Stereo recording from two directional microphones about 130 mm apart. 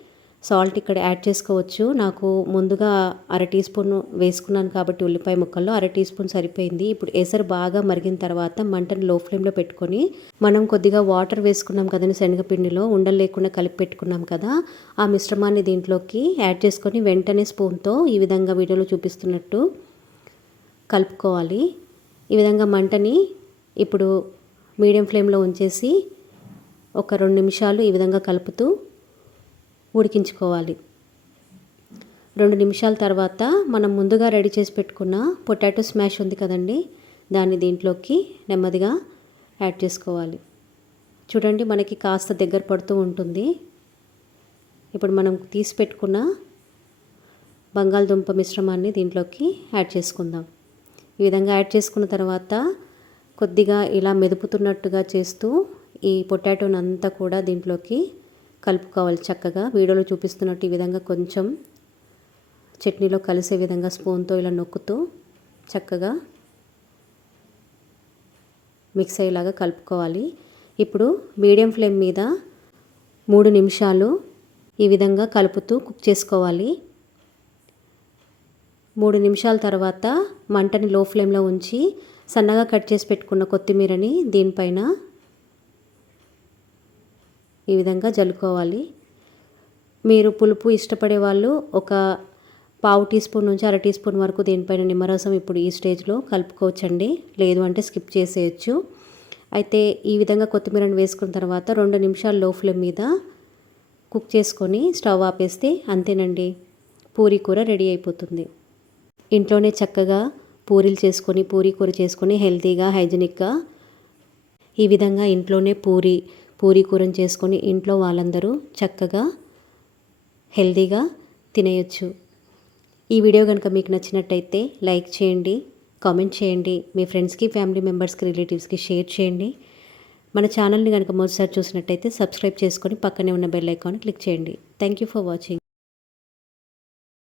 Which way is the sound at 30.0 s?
30° left (ahead or behind).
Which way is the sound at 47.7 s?
35° left (ahead or behind).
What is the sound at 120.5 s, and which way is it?
A woman's voice, 40° left (ahead or behind).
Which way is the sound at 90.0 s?
30° left (ahead or behind).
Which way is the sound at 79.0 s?
30° left (ahead or behind).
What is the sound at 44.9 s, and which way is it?
A woman's voice, 35° left (ahead or behind).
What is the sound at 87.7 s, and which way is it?
Speech, 30° left (ahead or behind).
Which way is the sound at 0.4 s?
35° left (ahead or behind).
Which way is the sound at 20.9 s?
30° left (ahead or behind).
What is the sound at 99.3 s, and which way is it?
A woman's voice, 30° left (ahead or behind).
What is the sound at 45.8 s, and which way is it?
A woman's voice, 35° left (ahead or behind).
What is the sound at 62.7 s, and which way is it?
A woman's voice, 25° left (ahead or behind).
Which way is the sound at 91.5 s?
30° left (ahead or behind).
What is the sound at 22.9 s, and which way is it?
A woman's voice, 35° left (ahead or behind).